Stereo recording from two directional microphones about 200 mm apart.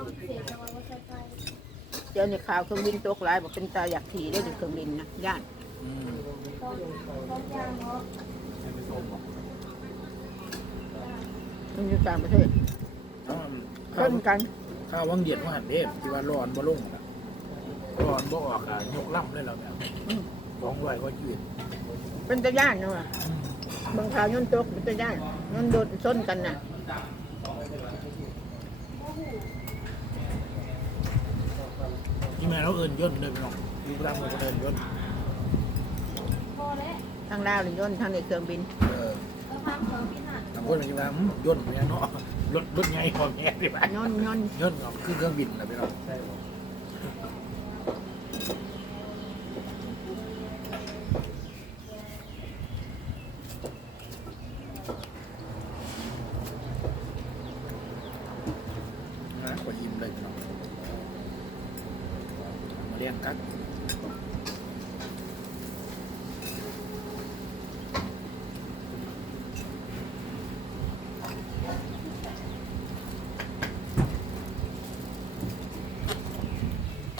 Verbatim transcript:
เดี๋ยวนี้ข่าวเครื่องบินตกหลายบอกเป็นตาอยากขี่ได้ถึงเครื่องบินนะย่านมันอยู่ต่างประเทศเพิ่มกันข้าววังเดียดว่าหันเด้ที่ว่าร้อนบ่ลงนะร้อนบ่ออกอ่ะยกล่ำเลยเราเนี่ยฟ้องไว้ว่ายืดเป็นตาย่านเนาะบางข่าวย้อนตกเป็นตาย่านย้อนโดนส้นกันน่ะนี่แม่เราเอิญย่นเลยพี่น้องดูตามเราเอิญย่นทางดาวหรือย่นทางในเครื่องบินเออทางคนอะไรบ้างย่นเหมือนกันเนาะรถรถไงของแง่ดิบ้างย่นย่นย่นขึ้นเครื่องบินนะพี่น้องใช่ป่ะนะคนยิ้มเลยพี่น้องมาเรียงกัด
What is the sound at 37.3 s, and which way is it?
Speech, 5° right (ahead or behind).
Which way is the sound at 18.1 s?
15° left (ahead or behind).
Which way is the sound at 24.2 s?
Centre (ahead or behind).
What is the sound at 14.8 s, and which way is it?
Speech, 20° left (ahead or behind).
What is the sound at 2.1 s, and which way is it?
Speech, centre (ahead or behind).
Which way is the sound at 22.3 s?
Centre (ahead or behind).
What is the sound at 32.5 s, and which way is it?
Speech, 20° left (ahead or behind).